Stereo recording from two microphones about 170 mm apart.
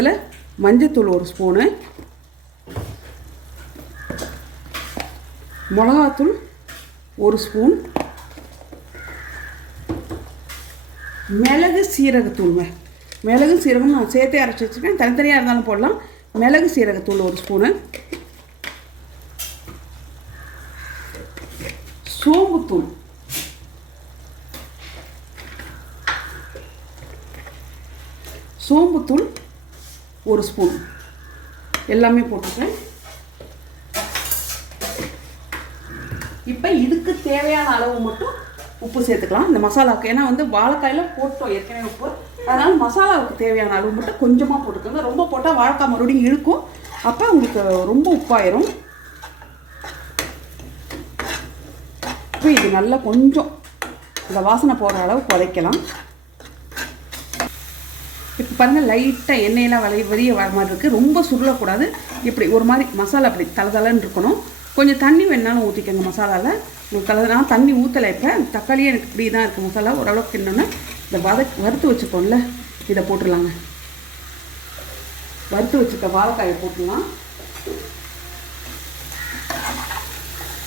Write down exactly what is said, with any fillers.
அதில் மஞ்சத்தூள் ஒரு ஸ்பூனு, மிளகாத்தூள் ஒரு ஸ்பூன், மிளகு சீரகத்தூள்ங்க. மிளகு சீரகம் நான் சேர்த்தே அரைச்சி வச்சுருக்கேன், தனித்தனியாக இருந்தாலும் போடலாம். மிளகு சீரகத்தூள் ஒரு ஸ்பூனு, சோம்புத்தூள் சோம்புத்தூள் ஒரு ஸ்பூன் எல்லாமே போட்டுருக்கேன். இப்போ இதுக்கு தேவையான அளவு மட்டும் உப்பு சேர்த்துக்கலாம் இந்த மசாலாவுக்கு. ஏன்னா வந்து வாழைக்காயில் போட்டோம் ஏற்கனவே உப்பு, அதனால் மசாலாவுக்கு தேவையான அளவு மட்டும் கொஞ்சமாக போட்டுக்கோங்க. ரொம்ப போட்டால் வாழைக்காய் மறுபடியும் இழுக்கும், அப்போ உங்களுக்கு ரொம்ப உப்பாயிரும். இப்போ இது நல்லா கொஞ்சம் இந்த வாசனை போகிற அளவுக்கு வதக்கலாம். இப்போ பாருங்கள், லைட்டாக எண்ணெயெல்லாம் வளைய வெளியே வர மாதிரி இருக்குது. ரொம்ப சுருளக்கூடாது, இப்படி ஒரு மாதிரி மசாலா அப்படி தளதளன்னு இருக்கணும். கொஞ்சம் தண்ணி வேணாலும் ஊற்றிக்கோங்க மசாலாவில். உங்களுக்கு கலர் நான் தண்ணி ஊற்றலை. இப்போ தக்காளியே எனக்கு இப்படி தான் இருக்குது மசாலா. ஓரளவுக்கு என்னென்னா இந்த வத வறுத்து வச்சுப்போம்ல, இதை போட்டுடலாங்க. வறுத்து வச்சுக்க வாழைக்காயை போட்டுடலாம்.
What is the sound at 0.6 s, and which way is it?
Speech, 75° right (ahead or behind).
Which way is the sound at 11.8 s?
85° right.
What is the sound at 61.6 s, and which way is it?
Speech, 65° right (ahead or behind).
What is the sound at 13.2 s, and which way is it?
A woman's voice, 75° right (ahead or behind).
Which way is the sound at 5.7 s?
65° right (ahead or behind).